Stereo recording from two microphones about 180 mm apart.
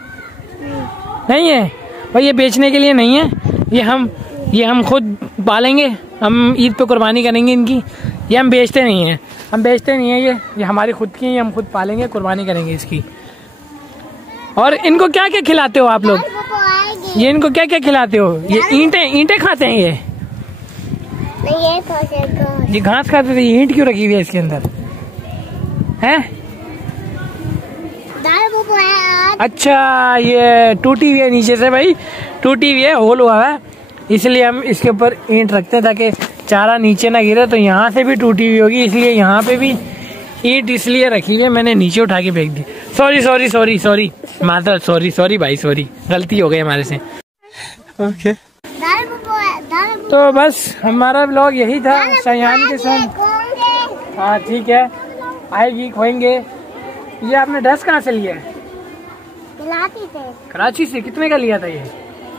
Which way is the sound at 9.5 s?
20° left (ahead or behind).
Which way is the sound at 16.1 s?
20° left (ahead or behind).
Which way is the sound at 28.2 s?
60° left (ahead or behind).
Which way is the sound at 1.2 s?
10° right (ahead or behind).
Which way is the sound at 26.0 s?
10° right (ahead or behind).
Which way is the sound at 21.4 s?
35° left (ahead or behind).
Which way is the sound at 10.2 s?
5° left (ahead or behind).